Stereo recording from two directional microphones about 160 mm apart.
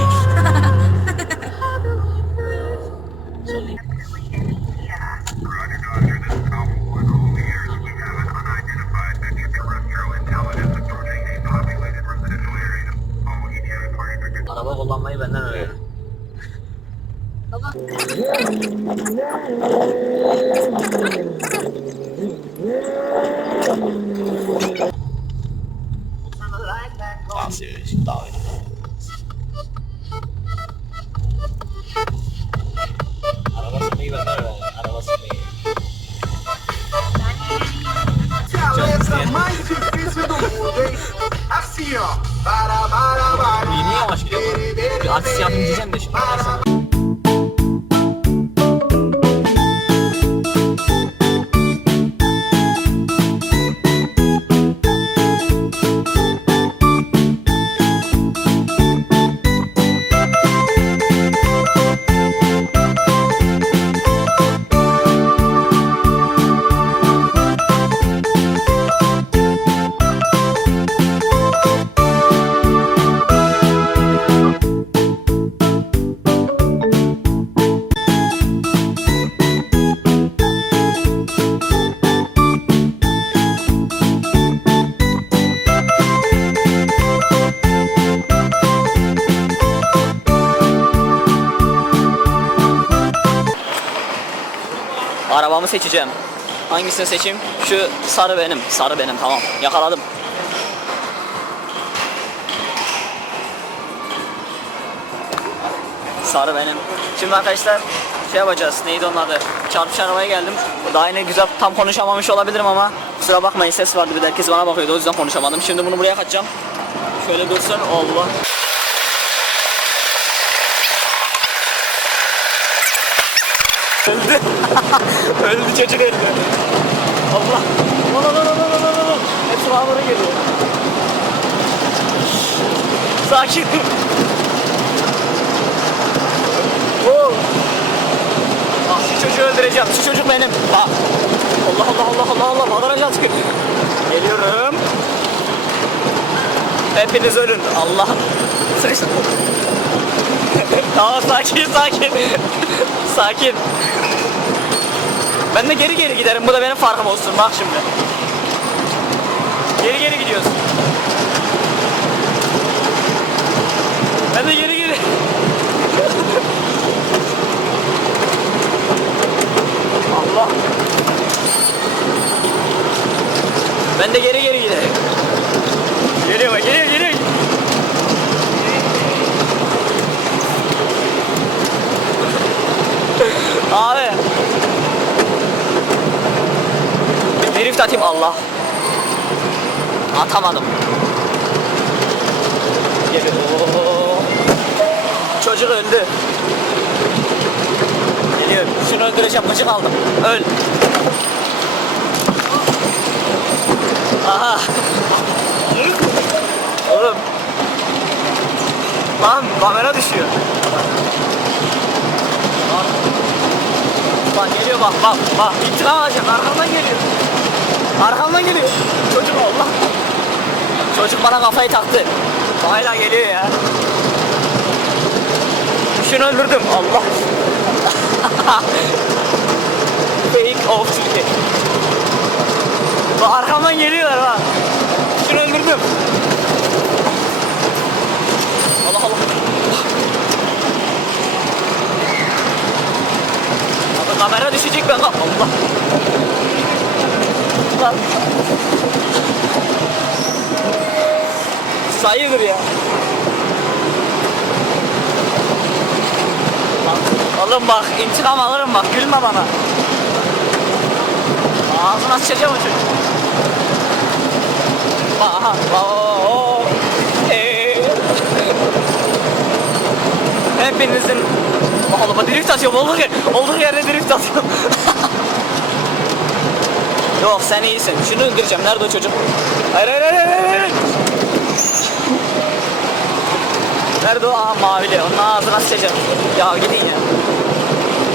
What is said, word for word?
Araba kullanmayı benden öğrenin. Baba. Masih tahu ini. Araba seni benden öğrenin. Araba seni. Yeni yavaş gidiyor. Bir artist yardım diyeceğim de şimdi. Arabamı seçeceğim. Hangisini seçeyim? Şu sarı benim. Sarı benim, tamam. Yakaladım. Sarı benim. Şimdi arkadaşlar şey yapacağız. Neydi onun adı? Çarpışan arabaya geldim. Daha yine güzel tam konuşamamış olabilirim ama kusura bakmayın, ses vardı, bir de herkes bana bakıyordu, o yüzden konuşamadım. Şimdi bunu buraya kaçacağım. Şöyle dursun. Allah. Öldü. Öldü çocuk, öldü. Allah. Lan lan lan lan lan lan lan. Hepsi bana buraya geliyor. Sakin. Oo. Ah, şu çocuğu öldüreceğim. Şu çocuk benim. Bak. Allah Allah Allah Allah Allah. Madaraca çıkıyor. Geliyorum. Hepiniz ölün. Allah. Sıkıştım. Tamam, sakin sakin. Sakin. Ben de geri geri giderim. Bu da benim farkım olsun. Bak şimdi. Geri geri gidiyoruz. Ben de geri geri. Allah. Ben de geri geri giderim. Geliyor geliyor geliyor. Abi. Bir drift atayım, Allah. Atamadım. Geliyor. Çocuk öldü. Geliyor. Şunu öldüreceğim. Gıcık aldım. Öl. Aha. Oğlum. Lan kamera düşüyor. Lan. Bak geliyor, bak bak bak. İntikam alacağım. Arkamdan geliyor. Arkamdan geliyor. Çocuk, Allah. Çocuk bana kafayı taktı. Hala geliyor ya. Şunu öldürdüm. Allah. Fake of Türkiye. Bak arkamdan geliyorlar bak. Şunu öldürdüm. Allah Allah. Abi kamera düşecek ben. Allah. Lan. Sayıdır ya. Oğlum bak, intikam alırım bak, gülme bana. Ağzını açacağım o çocuk. Bak aha. Oh, hey. Hepinizin oğlum drift atıyorum, olduğu, olduğu yerde drift atıyorum. Yok sen iyisin. Şunu öldüreceğim. Nerede o çocuk? Hayır hayır hayır hayır. Nerede o? Aha mavili. Onun ağzına sıçacağım. Ya gidin ya.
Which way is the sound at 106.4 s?
20° right (ahead or behind).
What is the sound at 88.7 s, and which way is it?
Music, centre (ahead or behind).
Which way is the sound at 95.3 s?
5° left (ahead or behind).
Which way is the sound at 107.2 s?
Centre (ahead or behind).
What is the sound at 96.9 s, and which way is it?
Speech, centre (ahead or behind).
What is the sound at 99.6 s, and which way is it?
Speech, 5° right (ahead or behind).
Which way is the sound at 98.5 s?
5° left (ahead or behind).